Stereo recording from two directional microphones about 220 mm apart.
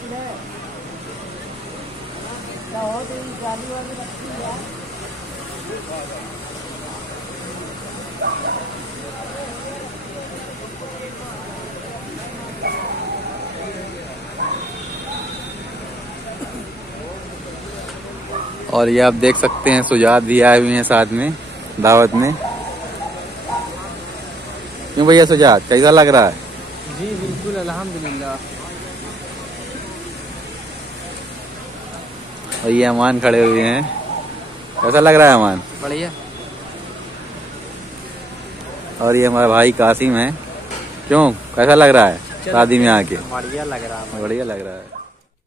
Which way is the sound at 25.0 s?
20° right (ahead or behind).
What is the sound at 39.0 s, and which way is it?
A man's voice, 10° right (ahead or behind).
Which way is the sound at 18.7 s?
Centre (ahead or behind).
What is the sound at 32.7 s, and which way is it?
Speech, 5° right (ahead or behind).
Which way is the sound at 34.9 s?
10° right (ahead or behind).